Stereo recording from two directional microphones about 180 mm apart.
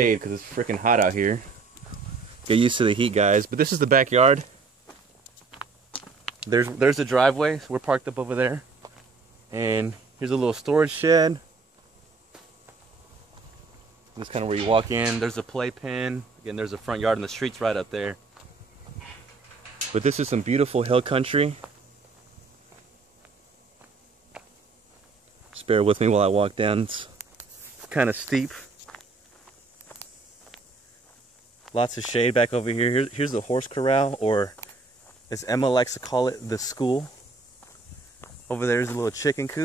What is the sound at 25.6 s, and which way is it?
Speech, 30° right (ahead or behind).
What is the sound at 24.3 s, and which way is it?
Walk, 5° right (ahead or behind).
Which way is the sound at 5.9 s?
5° left (ahead or behind).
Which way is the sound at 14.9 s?
10° right (ahead or behind).